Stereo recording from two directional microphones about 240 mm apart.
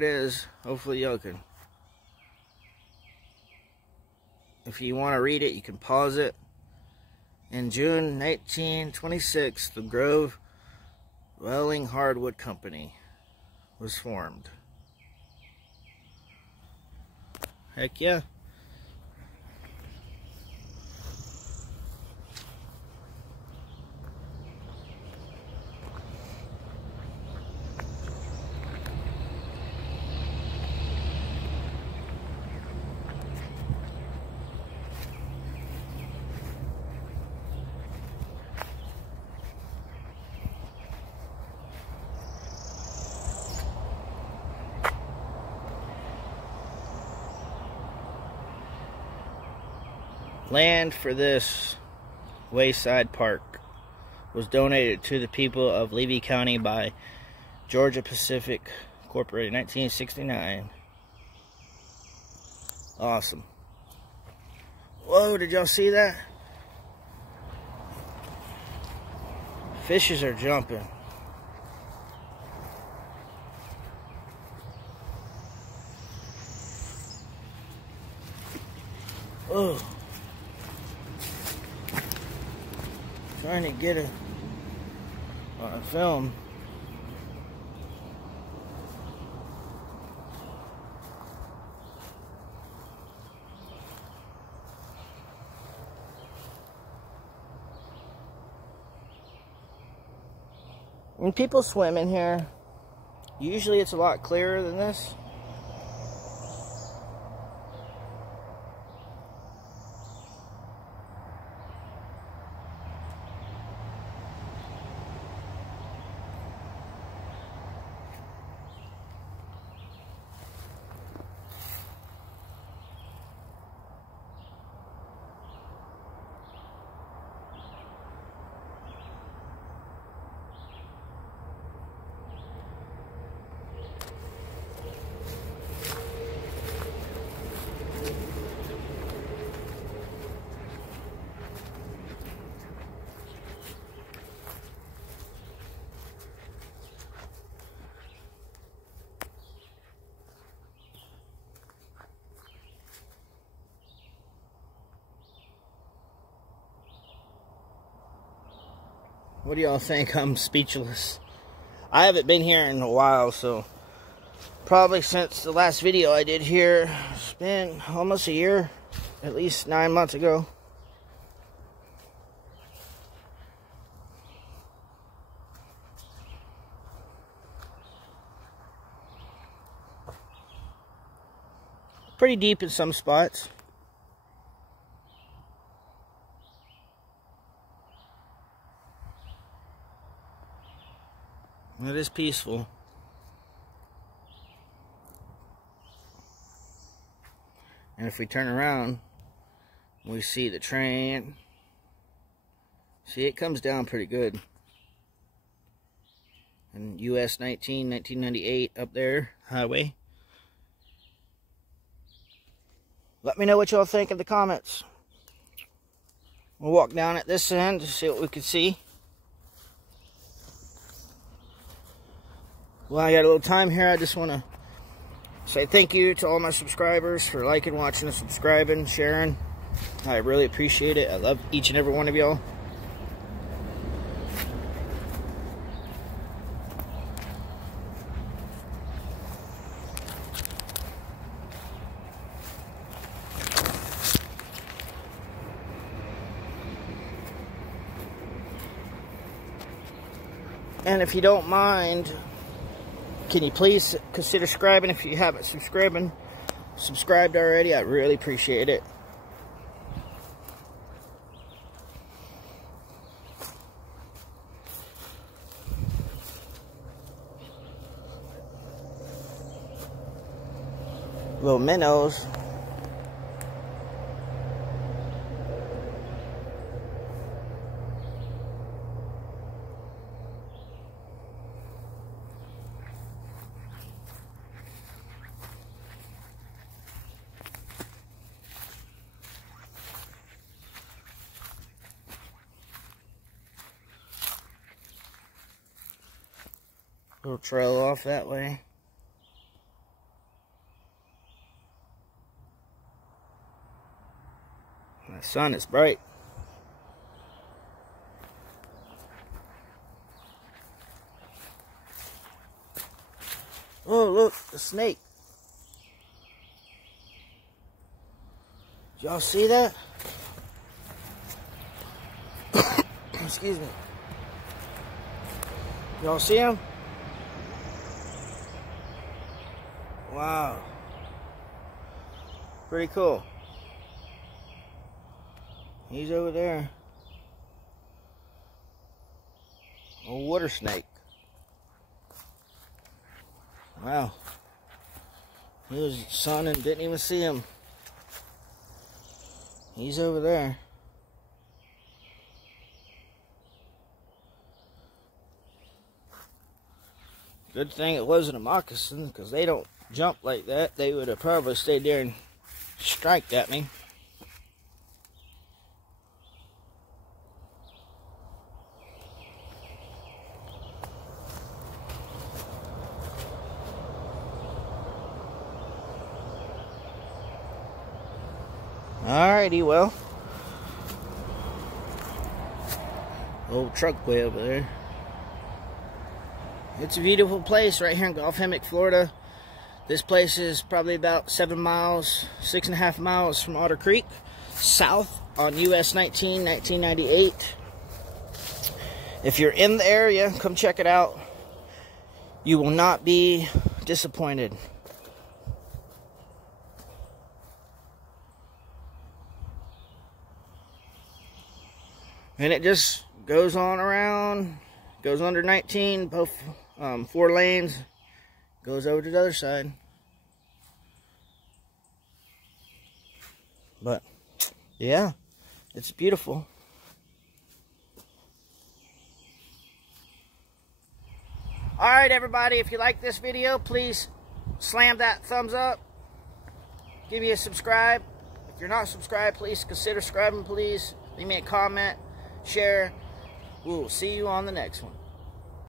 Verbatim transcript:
it is. Hopefully y'all can. If you want to read it, you can pause it. In June nineteen twenty-six, the Grove Welling Hardwood Company was formed. Heck yeah. Land for this wayside park was donated to the people of Levy County by Georgia Pacific Incorporated in nineteen sixty-nine. Awesome. Whoa, did y'all see that? Fishes are jumping. Oh. Trying to get it on film. When people swim in here, usually it's a lot clearer than this. What do y'all think? I'm speechless. I haven't been here in a while, so probably since the last video I did here, it's been almost a year, at least nine months ago. Pretty deep in some spots. It is peaceful. And if we turn around, we see the train. See, it comes down pretty good. And U S nineteen, nineteen ninety-eight up there, highway. Let me know what y'all think in the comments. We'll walk down at this end to see what we can see. Well, I got a little time here. I just want to Say thank you to all my subscribers for liking, watching, and subscribing, sharing. I really appreciate it. I love each and every one of y'all. And if you don't mind, can you please consider subscribing if you haven't subscribing, subscribed already? I really appreciate it. Little minnows. Little trail off that way. The sun is bright. Oh, look, the snake. Did y'all see that? Excuse me. Y'all see him? Wow. Pretty cool. He's over there. A water snake. Wow. He was sun and didn't even see him. He's over there. Good thing it wasn't a moccasin, because they don't jump like that. They would have probably stayed there and striked at me. Alrighty, well. Old truck way over there. It's a beautiful place right here in Gulf Hammock, Florida. This place is probably about seven miles, six and a half miles from Otter Creek, south on U S nineteen, nineteen ninety-eight. If you're in the area, come check it out. You will not be disappointed. And it just goes on around, goes under nineteen, both um, four lanes, goes over to the other side. But, yeah, it's beautiful. Alright, everybody, if you like this video, please slam that thumbs up. Give me a subscribe. If you're not subscribed, please consider subscribing, please. Leave me a comment. Share. We'll see you on the next one.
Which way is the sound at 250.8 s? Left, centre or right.
Centre.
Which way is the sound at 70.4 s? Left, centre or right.
Centre.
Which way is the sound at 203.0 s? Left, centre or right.
Centre.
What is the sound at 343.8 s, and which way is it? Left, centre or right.
Speech, left.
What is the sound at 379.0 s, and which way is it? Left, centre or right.
Speech, centre.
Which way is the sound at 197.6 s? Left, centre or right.
Centre.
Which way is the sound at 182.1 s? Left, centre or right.
Centre.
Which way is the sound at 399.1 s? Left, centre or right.
Centre.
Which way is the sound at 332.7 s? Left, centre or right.
Centre.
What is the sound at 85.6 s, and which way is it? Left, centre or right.
Speech, centre.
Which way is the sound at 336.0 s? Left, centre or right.
Centre.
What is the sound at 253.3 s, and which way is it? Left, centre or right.
Speech, centre.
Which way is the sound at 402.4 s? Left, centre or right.
Centre.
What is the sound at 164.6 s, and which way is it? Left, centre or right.
Speech, centre.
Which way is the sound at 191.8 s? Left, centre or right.
Centre.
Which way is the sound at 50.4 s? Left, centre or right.
Centre.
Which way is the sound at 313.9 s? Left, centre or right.
Centre.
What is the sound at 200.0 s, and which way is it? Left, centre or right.
Speech, centre.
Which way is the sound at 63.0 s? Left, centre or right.
Centre.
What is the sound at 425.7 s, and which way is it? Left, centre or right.
Speech, centre.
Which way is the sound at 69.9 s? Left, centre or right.
Centre.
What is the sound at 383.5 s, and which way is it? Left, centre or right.
Speech, centre.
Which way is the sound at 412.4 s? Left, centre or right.
Centre.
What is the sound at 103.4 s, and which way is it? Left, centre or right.
Speech, centre.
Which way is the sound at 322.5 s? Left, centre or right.
Centre.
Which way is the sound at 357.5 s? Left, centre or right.
Left.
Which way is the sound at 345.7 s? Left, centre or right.
Left.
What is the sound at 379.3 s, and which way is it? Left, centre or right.
Speech, centre.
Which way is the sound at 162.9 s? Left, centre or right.
Centre.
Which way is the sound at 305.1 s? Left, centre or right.
Centre.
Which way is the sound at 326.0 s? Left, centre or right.
Centre.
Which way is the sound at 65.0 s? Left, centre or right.
Centre.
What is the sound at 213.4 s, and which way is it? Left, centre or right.
Speech, centre.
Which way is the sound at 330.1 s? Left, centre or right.
Centre.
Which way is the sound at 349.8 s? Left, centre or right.
Centre.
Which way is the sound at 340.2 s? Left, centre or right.
Centre.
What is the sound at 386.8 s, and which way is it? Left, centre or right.
Speech, centre.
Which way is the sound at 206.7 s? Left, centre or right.
Centre.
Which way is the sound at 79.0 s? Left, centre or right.
Centre.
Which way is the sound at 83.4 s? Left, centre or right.
Centre.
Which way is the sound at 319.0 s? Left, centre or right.
Centre.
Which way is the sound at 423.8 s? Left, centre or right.
Centre.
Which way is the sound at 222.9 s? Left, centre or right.
Centre.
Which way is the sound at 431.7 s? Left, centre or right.
Centre.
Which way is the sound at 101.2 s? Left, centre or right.
Centre.